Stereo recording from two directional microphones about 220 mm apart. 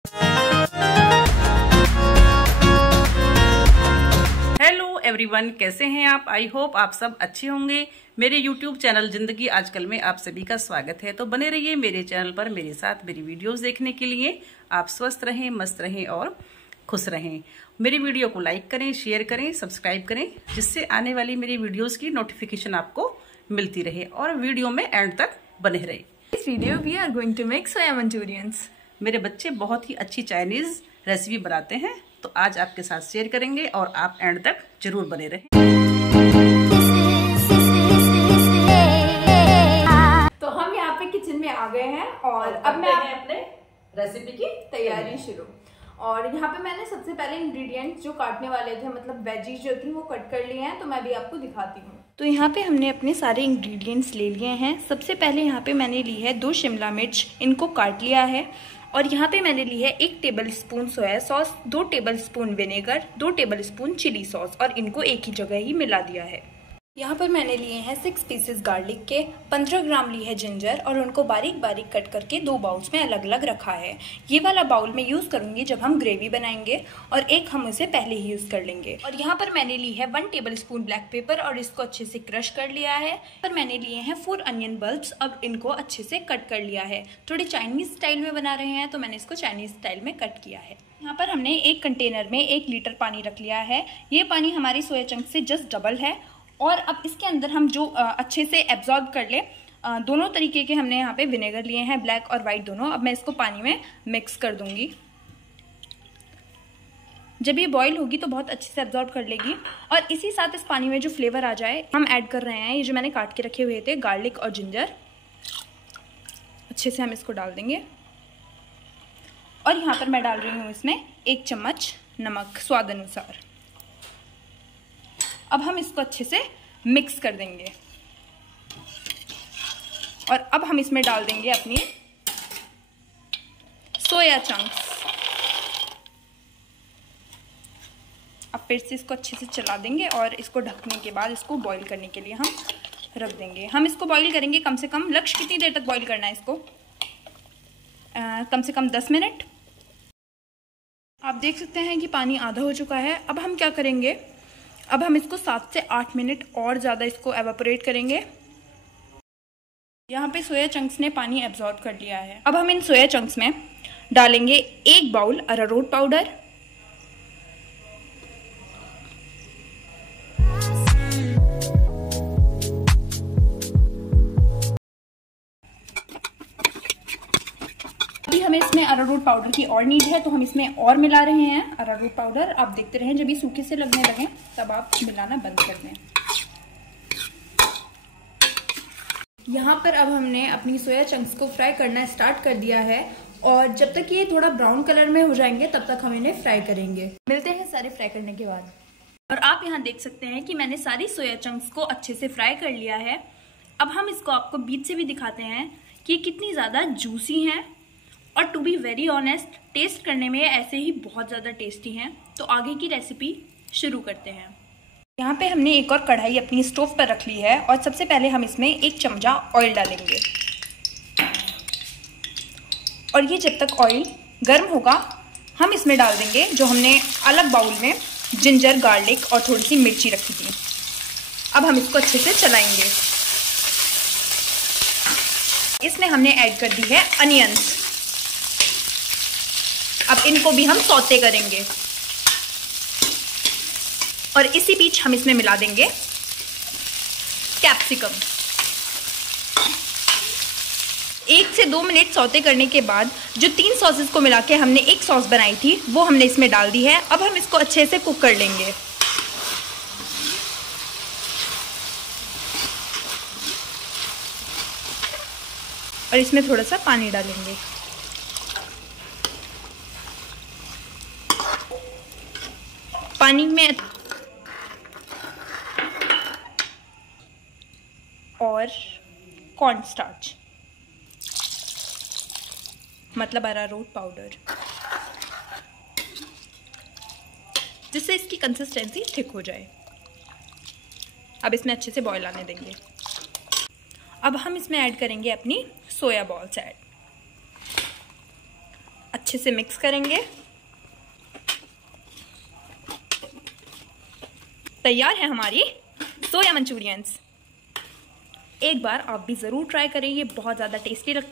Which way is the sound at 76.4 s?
Centre (ahead or behind).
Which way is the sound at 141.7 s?
Centre (ahead or behind).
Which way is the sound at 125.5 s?
10° left (ahead or behind).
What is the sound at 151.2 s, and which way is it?
Speech, centre (ahead or behind).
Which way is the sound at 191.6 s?
45° right (ahead or behind).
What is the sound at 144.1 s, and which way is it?
Speech, centre (ahead or behind).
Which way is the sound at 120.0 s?
5° left (ahead or behind).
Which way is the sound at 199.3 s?
Centre (ahead or behind).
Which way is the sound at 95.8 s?
5° left (ahead or behind).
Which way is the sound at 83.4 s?
Centre (ahead or behind).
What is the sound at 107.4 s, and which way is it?
A woman's voice, centre (ahead or behind).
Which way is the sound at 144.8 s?
Centre (ahead or behind).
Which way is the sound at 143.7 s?
25° right (ahead or behind).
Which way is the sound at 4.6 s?
10° left (ahead or behind).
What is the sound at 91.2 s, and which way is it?
A woman's voice, 5° left (ahead or behind).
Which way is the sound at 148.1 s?
20° right (ahead or behind).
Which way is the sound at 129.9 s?
5° left (ahead or behind).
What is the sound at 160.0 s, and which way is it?
Speech, 5° left (ahead or behind).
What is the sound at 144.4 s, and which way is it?
Speech, 20° right (ahead or behind).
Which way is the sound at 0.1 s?
Centre (ahead or behind).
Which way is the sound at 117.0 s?
Centre (ahead or behind).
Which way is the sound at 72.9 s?
Centre (ahead or behind).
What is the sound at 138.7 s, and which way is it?
A woman's voice, centre (ahead or behind).